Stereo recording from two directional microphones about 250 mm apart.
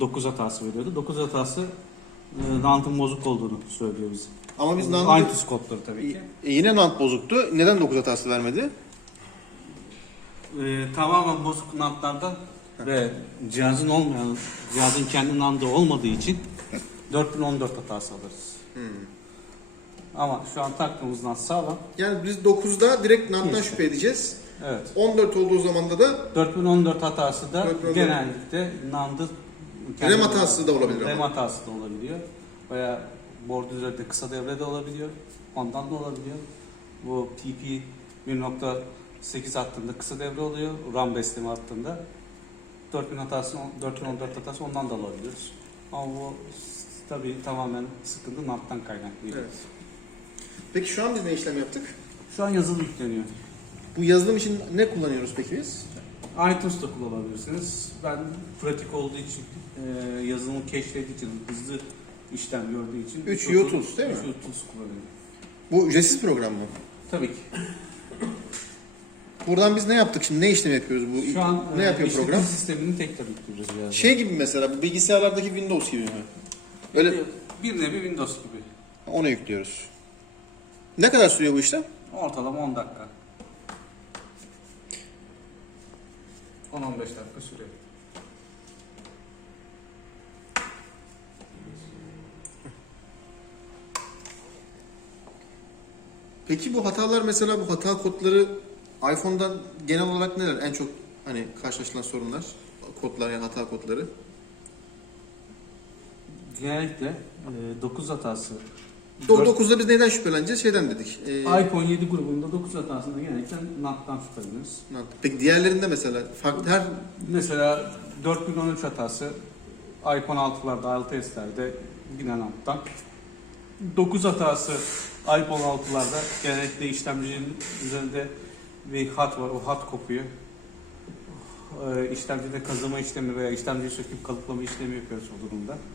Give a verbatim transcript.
dokuz hatası veriyordu. dokuz hatası e, nantın bozuk olduğunu söylüyor bize. Ama biz nant... Ayntus kodları tabii ki. E, yine nant bozuktu. Neden dokuz hatası vermedi? E, tamamen bozuk nantlarda ve cihazın olmayan, cihazın kendi nantı olmadığı için dört bin on dört hatası alırız. Hmm. Ama şu an taktığımız nant sağlam. Yani biz dokuzda direkt nanttan şüphe edeceğiz. Evet. on dört olduğu zamanda da dört bin on dört hatası da genellikle nantı rem hatası da olabilir. Rem hatası da olabiliyor. Veya bordürlerde kısa devrede olabiliyor. Ondan da olabiliyor. Bu P P bir nokta sekiz hattında kısa devre oluyor. RAM besleme hattında. dört bin hatası, dört bin on dört hatası ondan da alabiliyoruz. Ama bu tabii tamamen sıkıntı nanttan kaynaklıyor. Evet. Peki şu an biz ne işlem yaptık? Şu an yazılım yükleniyor. Bu yazılım için ne kullanıyoruz peki biz? iTunes'da kullanabilirsiniz. Ben pratik olduğu için, e, yazılımı keşfettiği için, hızlı işlem gördüğü için üç U Tools değil mi? üç U Tools kullanıyorum. Bu ücretsiz program mı? Tabii ki. Buradan biz ne yaptık şimdi? Ne işlem yapıyoruz? Bu şu an ne yapıyor program? İşletim sistemini tekrar yüklüyoruz yani. Şey gibi mesela, bu bilgisayarlardaki Windows gibi mi? Öyle bir nevi Windows gibi. Onu yüklüyoruz. Ne kadar sürüyor bu işlem? Ortalama on dakika. on on beş dakika sürüyor. Peki bu hatalar, mesela bu hata kodları iPhone'da genel olarak neler? En çok hani karşılaşılan sorunlar, kodlar yani hata kodları. Genellikle e, dokuz hatası. dokuzda biz neyden şüpheleneceğiz? Şeyden dedik. E, iPhone yedi grubunda dokuz hatasında genellikle nanttan şüpheleniyoruz. Peki diğerlerinde mesela farklı her mesela dört bin on üç hatası iPhone altılarda, altı S'lerde yine nanttan. dokuz hatası iPhone altılarda genellikle işlemcinin üzerinde bir hat var. O hat kopuyor. Ee, işlemcide kazıma işlemi veya işlemciyi söküp kalıplama işlemi yapıyoruz o durumda.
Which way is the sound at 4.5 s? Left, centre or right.
Right.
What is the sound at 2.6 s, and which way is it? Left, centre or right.
A man's voice, left.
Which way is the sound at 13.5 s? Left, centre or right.
Left.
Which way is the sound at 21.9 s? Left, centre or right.
Right.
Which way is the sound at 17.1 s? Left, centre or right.
Centre.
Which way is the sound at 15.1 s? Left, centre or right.
Left.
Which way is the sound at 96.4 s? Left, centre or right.
Right.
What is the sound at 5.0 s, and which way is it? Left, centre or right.
A man's voice, left.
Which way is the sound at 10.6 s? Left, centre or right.
Centre.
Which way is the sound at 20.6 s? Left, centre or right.
Centre.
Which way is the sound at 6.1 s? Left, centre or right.
Right.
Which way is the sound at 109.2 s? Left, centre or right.
Right.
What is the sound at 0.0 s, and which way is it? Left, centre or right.
A man's voice, left.